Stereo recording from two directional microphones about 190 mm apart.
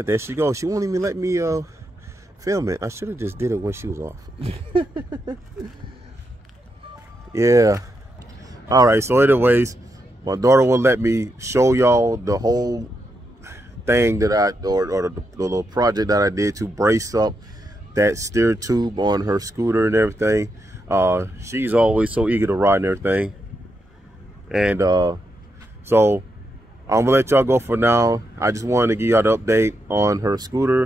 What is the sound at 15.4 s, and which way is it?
Speech, 20° right (ahead or behind).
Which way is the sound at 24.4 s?
5° right (ahead or behind).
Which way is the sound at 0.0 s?
15° right (ahead or behind).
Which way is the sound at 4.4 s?
30° right (ahead or behind).